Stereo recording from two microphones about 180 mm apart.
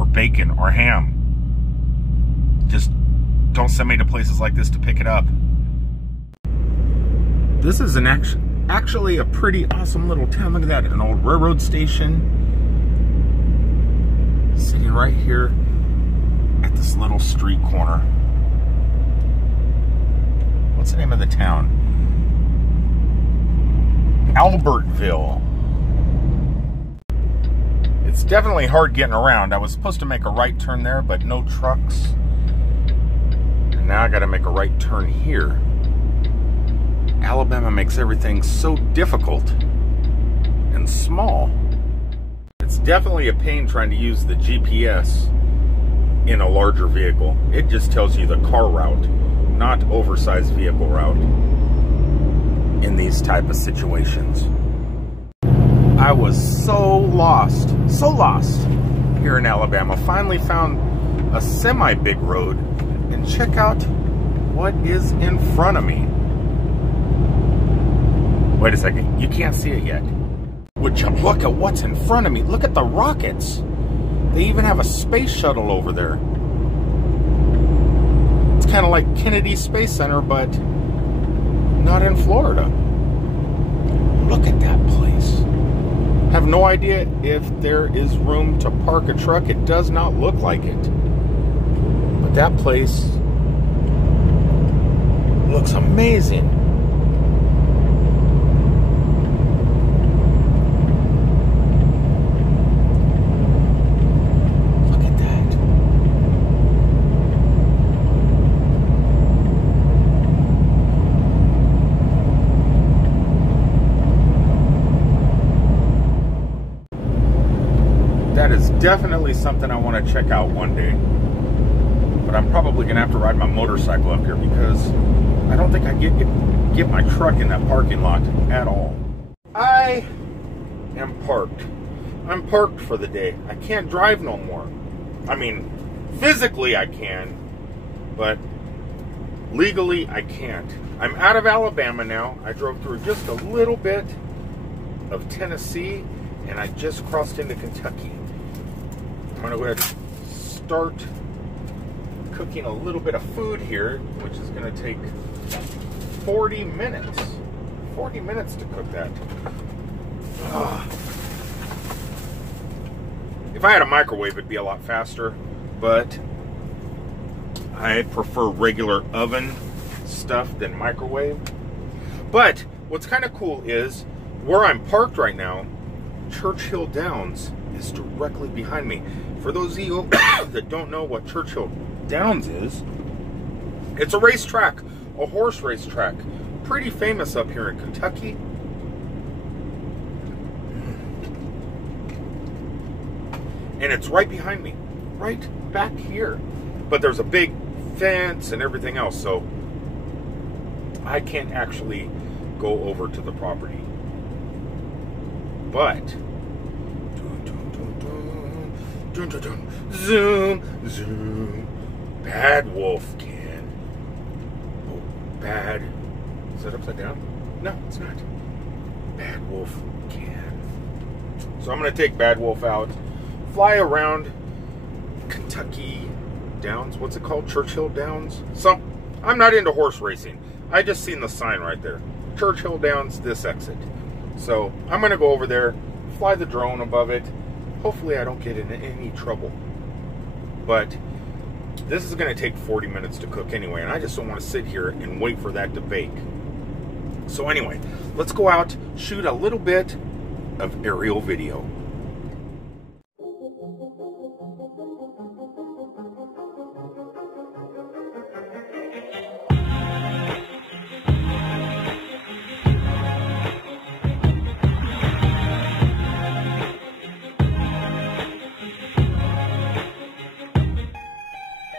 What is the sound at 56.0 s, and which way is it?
Speech, 20° left (ahead or behind).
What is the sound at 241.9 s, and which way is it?
Speech, centre (ahead or behind).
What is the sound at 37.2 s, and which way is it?
Speech, centre (ahead or behind).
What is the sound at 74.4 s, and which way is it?
Speech, 30° left (ahead or behind).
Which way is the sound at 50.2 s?
5° left (ahead or behind).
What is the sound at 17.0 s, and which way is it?
Speech, 10° left (ahead or behind).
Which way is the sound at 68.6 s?
10° left (ahead or behind).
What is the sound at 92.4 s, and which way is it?
Speech, 25° left (ahead or behind).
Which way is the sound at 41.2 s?
10° left (ahead or behind).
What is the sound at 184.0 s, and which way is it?
Speech, 5° right (ahead or behind).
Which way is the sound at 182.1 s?
30° right (ahead or behind).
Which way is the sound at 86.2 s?
30° left (ahead or behind).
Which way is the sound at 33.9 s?
5° right (ahead or behind).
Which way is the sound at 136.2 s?
10° right (ahead or behind).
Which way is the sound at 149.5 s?
5° right (ahead or behind).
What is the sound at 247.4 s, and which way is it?
Speech, centre (ahead or behind).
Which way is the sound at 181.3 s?
5° right (ahead or behind).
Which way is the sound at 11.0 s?
15° left (ahead or behind).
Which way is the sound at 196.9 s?
5° right (ahead or behind).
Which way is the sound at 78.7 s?
25° left (ahead or behind).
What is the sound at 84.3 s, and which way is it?
Speech, 30° left (ahead or behind).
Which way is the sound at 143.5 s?
10° right (ahead or behind).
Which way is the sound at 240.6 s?
5° right (ahead or behind).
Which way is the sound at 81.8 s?
30° left (ahead or behind).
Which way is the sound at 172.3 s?
Centre (ahead or behind).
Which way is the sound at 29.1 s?
20° left (ahead or behind).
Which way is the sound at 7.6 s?
10° left (ahead or behind).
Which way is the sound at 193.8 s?
Centre (ahead or behind).